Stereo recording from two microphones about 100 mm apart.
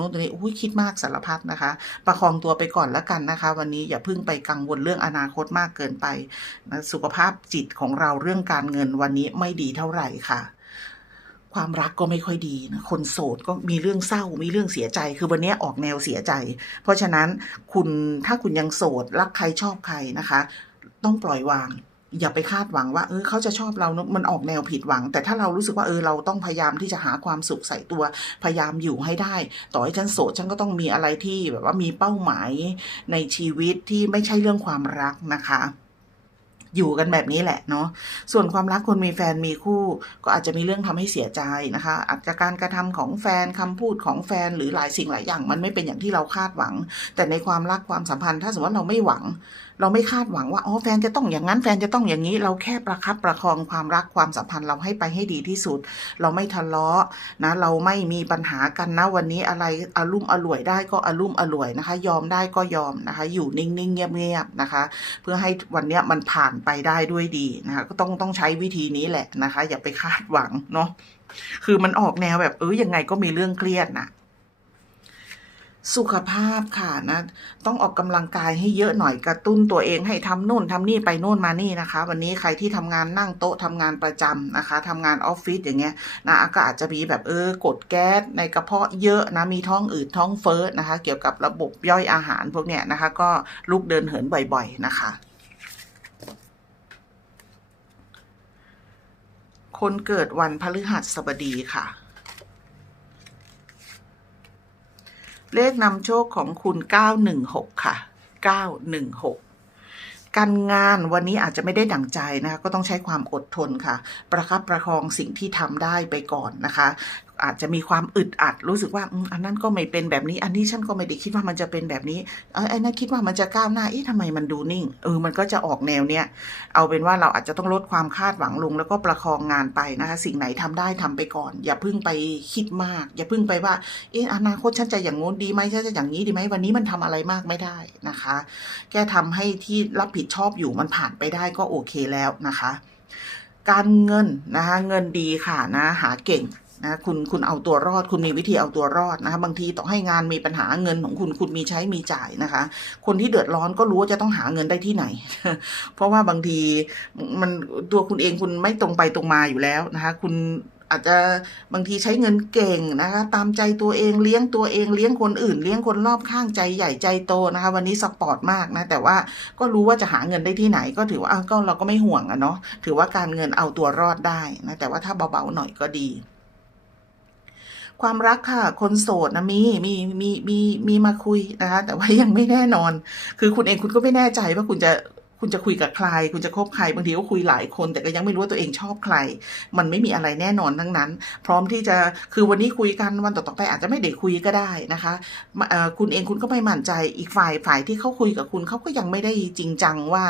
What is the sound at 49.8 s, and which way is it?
Speech, 40° right (ahead or behind).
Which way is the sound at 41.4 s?
40° right (ahead or behind).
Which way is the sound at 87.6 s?
55° right (ahead or behind).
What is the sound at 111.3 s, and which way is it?
Speech, 20° right (ahead or behind).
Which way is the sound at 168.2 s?
45° right (ahead or behind).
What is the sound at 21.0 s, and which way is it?
Speech, 75° right (ahead or behind).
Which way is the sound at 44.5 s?
55° right (ahead or behind).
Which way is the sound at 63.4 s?
50° right (ahead or behind).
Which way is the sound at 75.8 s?
50° right (ahead or behind).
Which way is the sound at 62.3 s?
35° right (ahead or behind).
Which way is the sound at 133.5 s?
45° right (ahead or behind).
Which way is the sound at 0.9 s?
35° right (ahead or behind).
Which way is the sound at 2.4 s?
50° right (ahead or behind).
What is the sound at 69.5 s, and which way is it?
Speech, 30° right (ahead or behind).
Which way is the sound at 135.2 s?
50° right (ahead or behind).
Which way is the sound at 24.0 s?
50° right (ahead or behind).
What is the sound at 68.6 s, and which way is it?
Speech, 55° right (ahead or behind).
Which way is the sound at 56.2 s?
40° right (ahead or behind).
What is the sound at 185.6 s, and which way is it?
A woman's voice, 50° right (ahead or behind).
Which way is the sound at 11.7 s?
75° right (ahead or behind).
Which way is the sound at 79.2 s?
30° right (ahead or behind).